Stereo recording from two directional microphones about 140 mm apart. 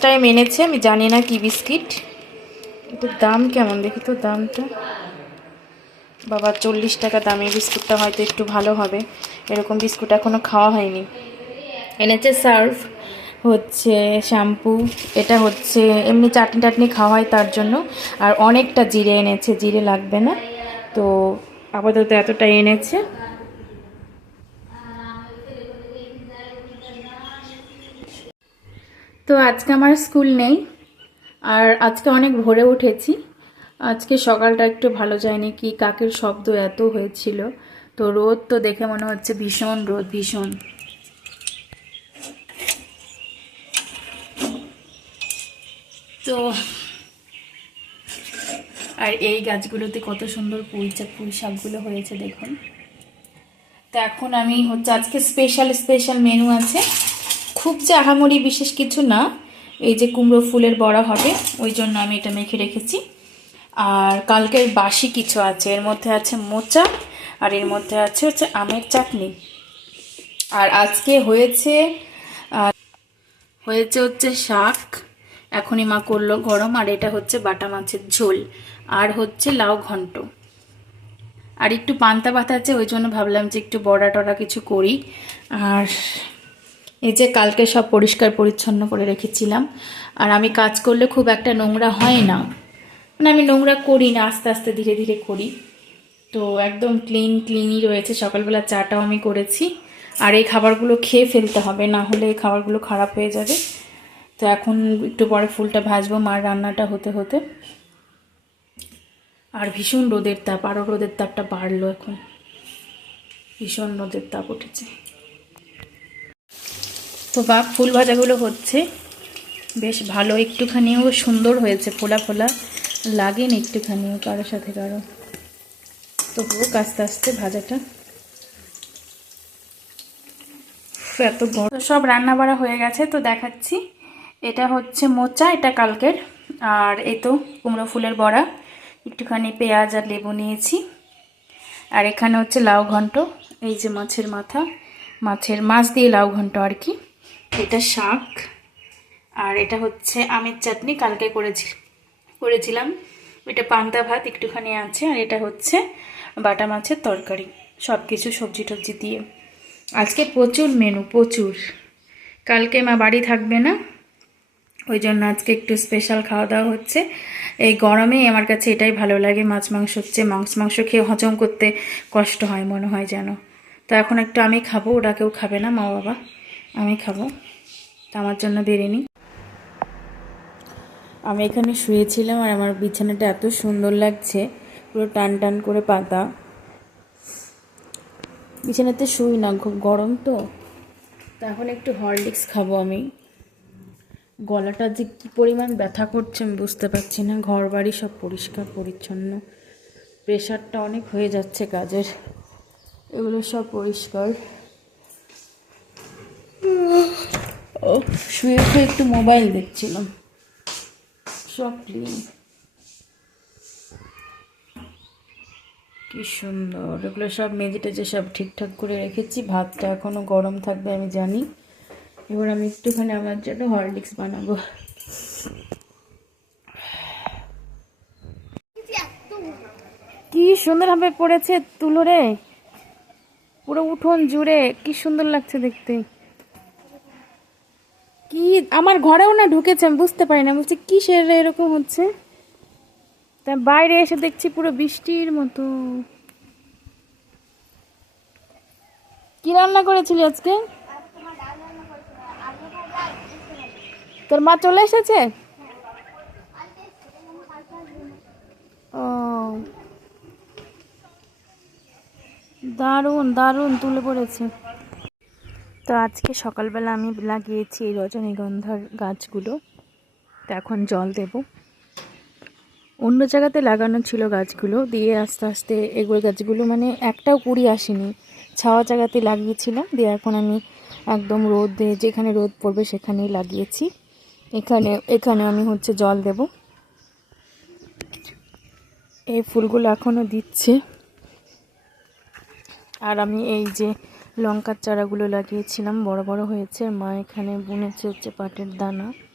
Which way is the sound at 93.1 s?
45° left (ahead or behind).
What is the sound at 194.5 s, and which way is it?
A woman's voice, 90° left.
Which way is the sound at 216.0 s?
40° left (ahead or behind).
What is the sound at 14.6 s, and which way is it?
A woman's voice, 30° left (ahead or behind).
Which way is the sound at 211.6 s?
35° left (ahead or behind).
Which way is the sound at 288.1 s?
30° left (ahead or behind).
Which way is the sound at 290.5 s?
35° left (ahead or behind).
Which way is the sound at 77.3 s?
15° left (ahead or behind).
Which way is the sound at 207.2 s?
65° left (ahead or behind).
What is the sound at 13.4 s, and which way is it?
Speech, 45° left (ahead or behind).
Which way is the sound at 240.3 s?
40° left (ahead or behind).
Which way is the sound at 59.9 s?
Centre (ahead or behind).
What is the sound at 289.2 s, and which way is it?
Speech, 30° left (ahead or behind).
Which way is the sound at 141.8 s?
5° left (ahead or behind).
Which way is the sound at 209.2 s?
35° left (ahead or behind).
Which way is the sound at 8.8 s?
35° left (ahead or behind).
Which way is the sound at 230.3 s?
15° left (ahead or behind).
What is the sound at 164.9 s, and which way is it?
Speech, 20° left (ahead or behind).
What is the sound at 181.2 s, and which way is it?
Speech, 20° left (ahead or behind).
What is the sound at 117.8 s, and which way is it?
A woman's voice, 10° left (ahead or behind).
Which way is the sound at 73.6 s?
30° left (ahead or behind).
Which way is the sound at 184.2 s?
10° left (ahead or behind).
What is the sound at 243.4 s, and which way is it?
Speech, 15° left (ahead or behind).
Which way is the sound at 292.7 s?
15° left (ahead or behind).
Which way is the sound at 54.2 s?
30° left (ahead or behind).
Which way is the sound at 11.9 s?
35° left (ahead or behind).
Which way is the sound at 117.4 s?
20° left (ahead or behind).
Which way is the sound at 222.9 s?
65° left (ahead or behind).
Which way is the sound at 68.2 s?
30° left (ahead or behind).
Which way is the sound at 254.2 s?
20° left (ahead or behind).